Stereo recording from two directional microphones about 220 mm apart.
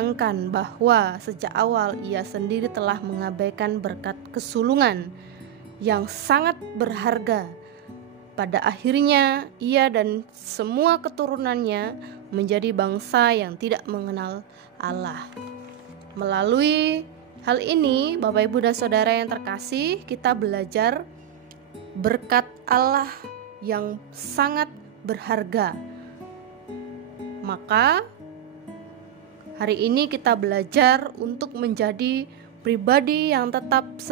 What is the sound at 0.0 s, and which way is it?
A woman's voice, 45° right (ahead or behind).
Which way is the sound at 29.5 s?
45° right (ahead or behind).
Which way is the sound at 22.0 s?
40° right (ahead or behind).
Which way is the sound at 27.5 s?
50° right (ahead or behind).